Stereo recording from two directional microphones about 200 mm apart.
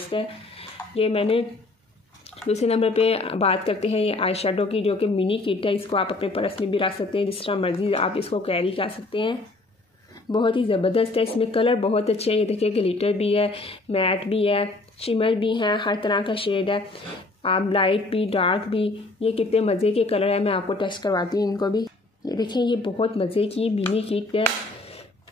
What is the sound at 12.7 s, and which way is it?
A woman's voice, 30° left (ahead or behind).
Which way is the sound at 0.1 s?
30° left (ahead or behind).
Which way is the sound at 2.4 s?
35° left (ahead or behind).